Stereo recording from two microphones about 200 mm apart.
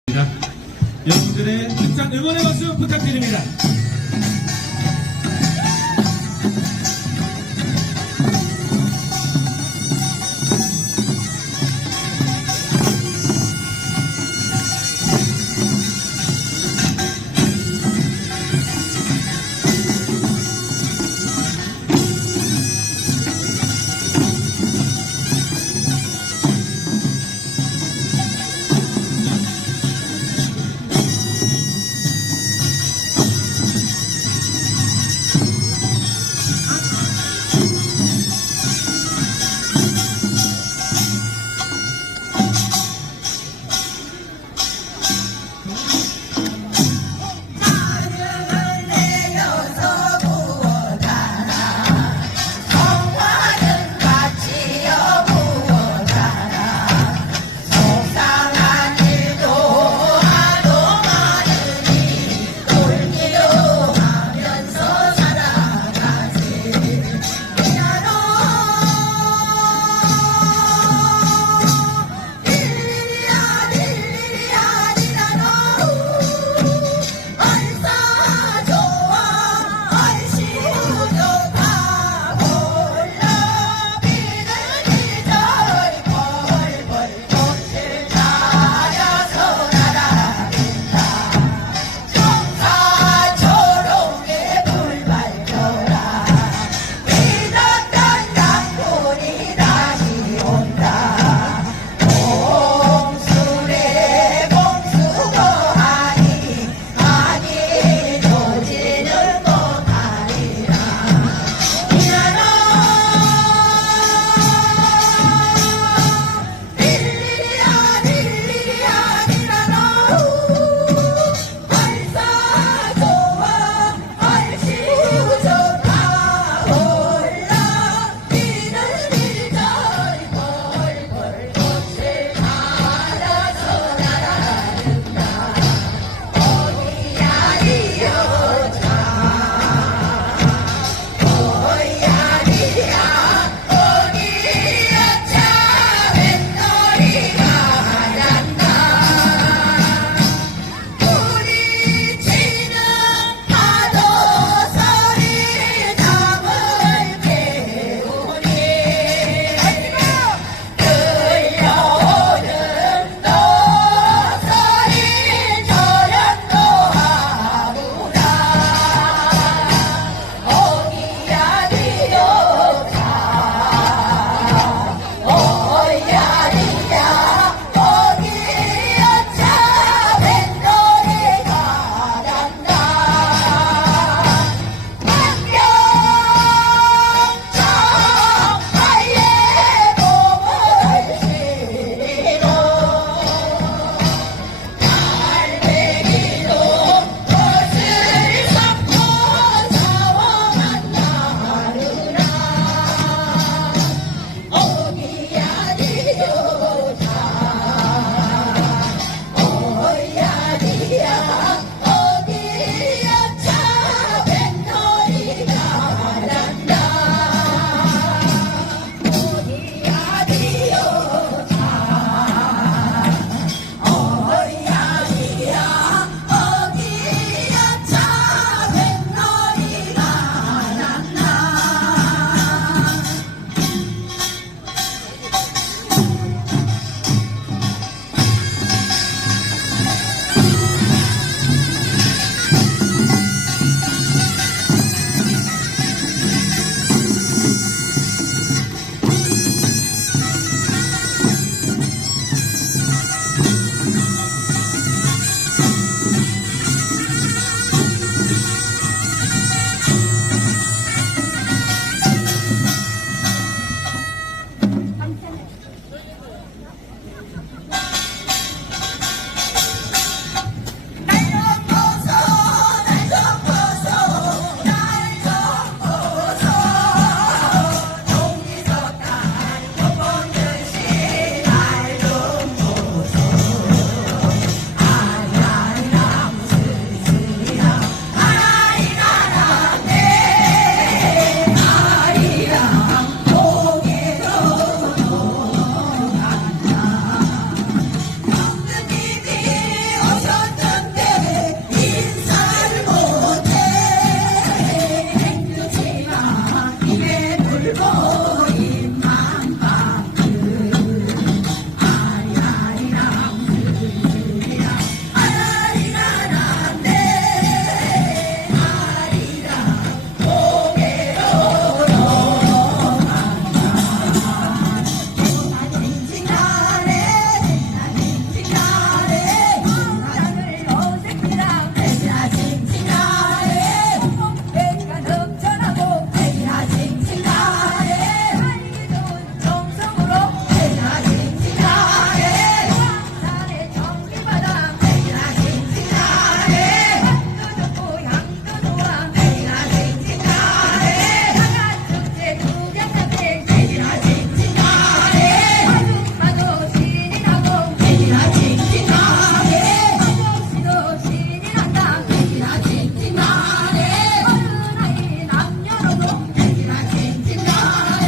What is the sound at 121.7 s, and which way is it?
Music, 55° left (ahead or behind).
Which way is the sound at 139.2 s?
55° left (ahead or behind).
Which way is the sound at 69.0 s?
60° left (ahead or behind).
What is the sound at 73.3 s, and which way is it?
Music, 55° left (ahead or behind).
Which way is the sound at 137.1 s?
55° left (ahead or behind).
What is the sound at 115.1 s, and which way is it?
Music, 55° left (ahead or behind).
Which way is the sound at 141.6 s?
55° left (ahead or behind).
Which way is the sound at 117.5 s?
50° left (ahead or behind).